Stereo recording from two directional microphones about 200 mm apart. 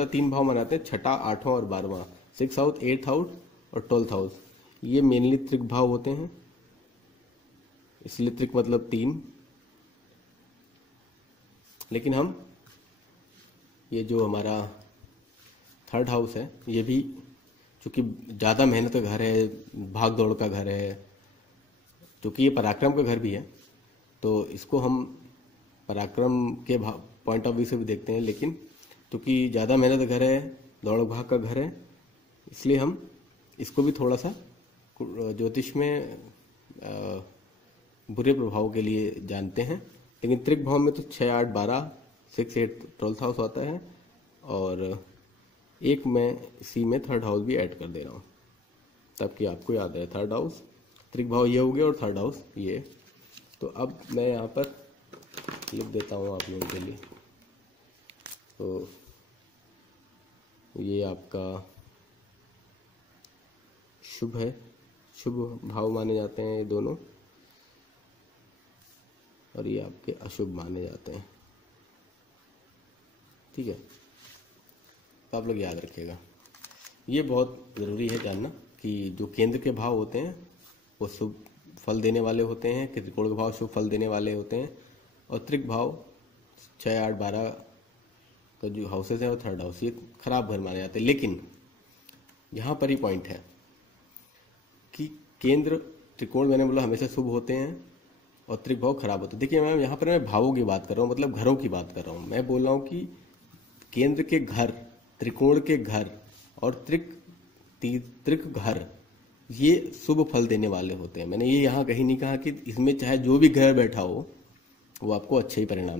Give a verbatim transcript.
तीन भाव मनाते हैं, छठा, आठवां और बारहवां, सिक्स हाउस, एट्थ हाउस और ट्वेल्थ हाउस। ये मेनली त्रिक भाव होते हैं, इसलिए त्रिक मतलब तीन। लेकिन हम ये जो हमारा थर्ड हाउस है, ये भी चूंकि ज़्यादा मेहनत का घर है, भाग दौड़ का घर है, चूंकि ये पराक्रम का घर भी है, तो इसको हम पराक्रम के पॉइंट ऑफ व्यू से भी देखते हैं। लेकिन क्योंकि ज़्यादा मेहनत का घर है, दौड़ भाग का घर है, इसलिए हम इसको भी थोड़ा सा ज्योतिष में आ, बुरे प्रभाव के लिए जानते हैं। लेकिन त्रिक भाव में तो छः, आठ, बारह, सिक्स, एट, ट्वेल्थ हाउस आता है, और एक मैं इसी में थर्ड हाउस भी ऐड कर दे रहा हूँ ताकि आपको याद रहे। थर्ड हाउस, त्रिक भाव ये हो गया और थर्ड हाउस ये। तो अब मैं यहाँ पर लिख देता हूँ आप लोगों के लिए। तो ये आपका शुभ है, शुभ भाव माने जाते हैं ये दोनों, और ये आपके अशुभ माने जाते हैं। ठीक है, तो आप लोग याद रखिएगा, ये बहुत ज़रूरी है जानना कि जो केंद्र के भाव होते हैं वो शुभ फल देने वाले होते हैं, कि त्रिकोण के भाव शुभ फल देने वाले होते हैं, और त्रिक भाव छः, आठ, बारह का जो हाउसेस हैं वो थर्ड हाउस, ये खराब घर माने जाते हैं। लेकिन यहाँ पर ही पॉइंट है कि केंद्र त्रिकोण मैंने बोला हमेशा शुभ होते हैं और त्रिक भाव खराब होते हैं। देखिए मैम, यहाँ पर मैं भावों की बात कर रहा हूँ, मतलब घरों की बात कर रहा हूँ। मैं बोल रहा हूँ कि केंद्र के घर, त्रिकोण के घर और त्रिक त्रिक घर ये शुभ फल देने वाले होते हैं। मैंने ये यहाँ कहीं नहीं कहा कि इसमें चाहे जो भी ग्रह बैठा हो वो आपको अच्छे ही परिणाम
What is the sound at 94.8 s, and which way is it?
A man's voice, 40° left (ahead or behind).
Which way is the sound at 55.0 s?
30° right (ahead or behind).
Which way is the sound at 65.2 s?
25° left (ahead or behind).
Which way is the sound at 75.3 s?
40° left (ahead or behind).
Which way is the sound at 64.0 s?
25° left (ahead or behind).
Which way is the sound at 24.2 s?
35° left (ahead or behind).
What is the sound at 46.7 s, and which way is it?
Speech, 30° left (ahead or behind).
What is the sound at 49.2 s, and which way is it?
Speech, 30° left (ahead or behind).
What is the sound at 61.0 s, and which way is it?
Speech, 25° left (ahead or behind).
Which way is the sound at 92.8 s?
40° left (ahead or behind).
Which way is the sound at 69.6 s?
25° left (ahead or behind).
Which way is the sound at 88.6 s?
35° left (ahead or behind).